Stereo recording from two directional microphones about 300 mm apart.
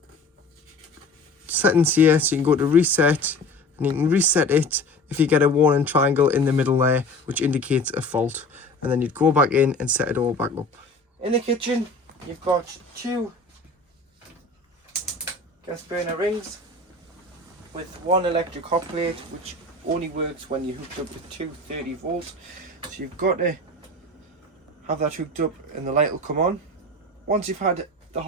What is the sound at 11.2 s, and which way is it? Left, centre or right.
Speech, centre.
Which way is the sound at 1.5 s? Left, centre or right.
Centre.